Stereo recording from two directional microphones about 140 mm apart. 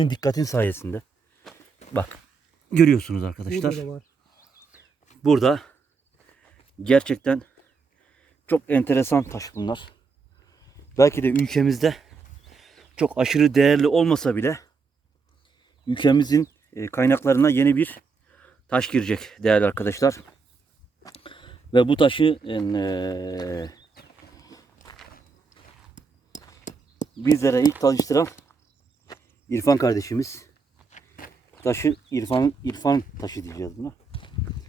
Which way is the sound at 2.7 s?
5° left (ahead or behind).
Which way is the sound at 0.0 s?
30° left (ahead or behind).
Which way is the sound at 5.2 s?
Centre (ahead or behind).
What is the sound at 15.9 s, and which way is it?
Speech, 35° left (ahead or behind).